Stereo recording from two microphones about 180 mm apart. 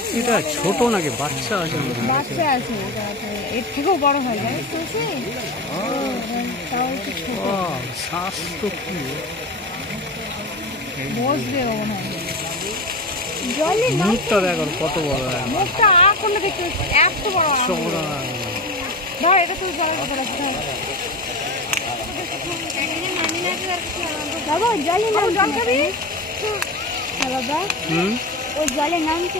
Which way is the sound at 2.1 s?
50° left (ahead or behind).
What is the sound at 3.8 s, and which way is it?
Speech, 50° left (ahead or behind).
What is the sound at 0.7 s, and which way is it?
Speech, 10° left (ahead or behind).